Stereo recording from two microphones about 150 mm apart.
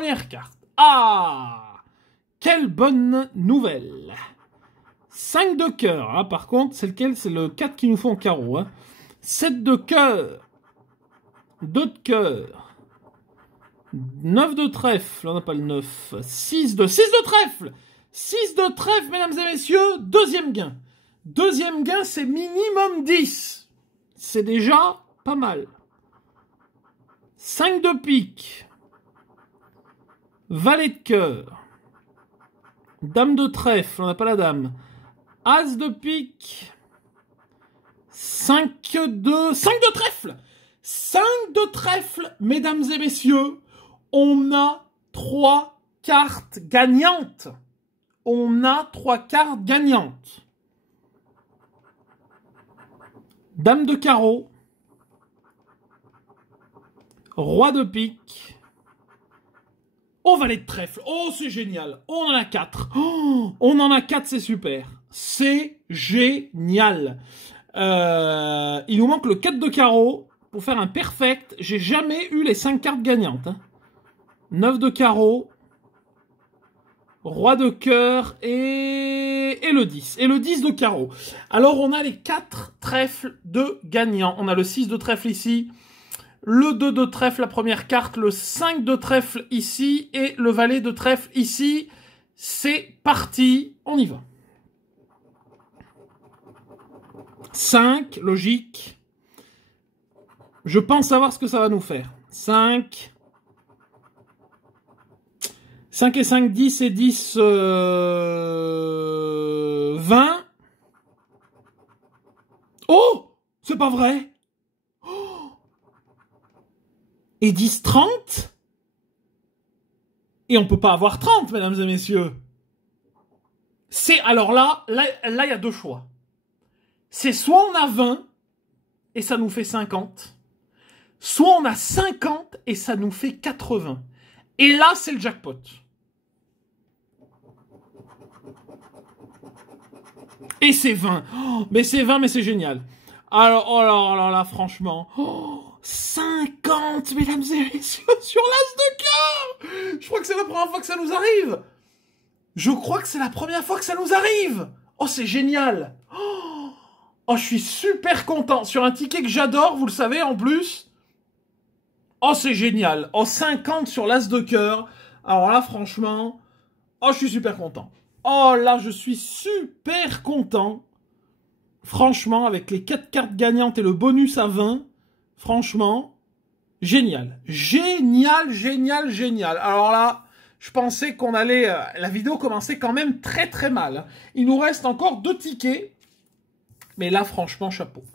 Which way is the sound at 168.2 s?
25° right (ahead or behind).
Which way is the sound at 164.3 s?
45° left (ahead or behind).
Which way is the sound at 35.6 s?
50° right (ahead or behind).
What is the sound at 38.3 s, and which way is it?
Speech, 45° right (ahead or behind).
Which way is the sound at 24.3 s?
55° right (ahead or behind).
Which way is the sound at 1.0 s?
30° right (ahead or behind).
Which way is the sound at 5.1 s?
50° right (ahead or behind).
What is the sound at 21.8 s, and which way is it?
Speech, 15° right (ahead or behind).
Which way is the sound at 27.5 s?
50° right (ahead or behind).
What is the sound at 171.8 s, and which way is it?
Speech, 50° right (ahead or behind).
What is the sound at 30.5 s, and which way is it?
Speech, 50° right (ahead or behind).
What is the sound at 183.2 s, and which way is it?
A woman's voice, 10° left (ahead or behind).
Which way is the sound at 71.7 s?
50° right (ahead or behind).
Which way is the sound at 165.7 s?
50° left (ahead or behind).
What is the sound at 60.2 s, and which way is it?
Speech, 50° right (ahead or behind).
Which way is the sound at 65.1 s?
50° right (ahead or behind).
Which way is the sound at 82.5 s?
Centre (ahead or behind).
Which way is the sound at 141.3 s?
45° right (ahead or behind).